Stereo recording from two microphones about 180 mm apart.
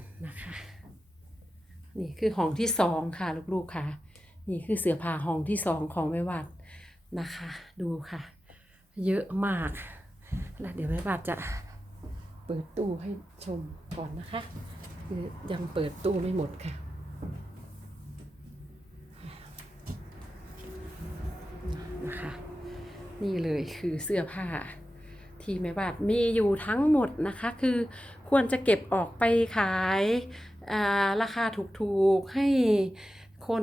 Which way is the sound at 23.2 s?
Centre (ahead or behind).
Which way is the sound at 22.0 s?
10° right (ahead or behind).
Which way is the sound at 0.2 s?
10° right (ahead or behind).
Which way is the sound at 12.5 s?
30° right (ahead or behind).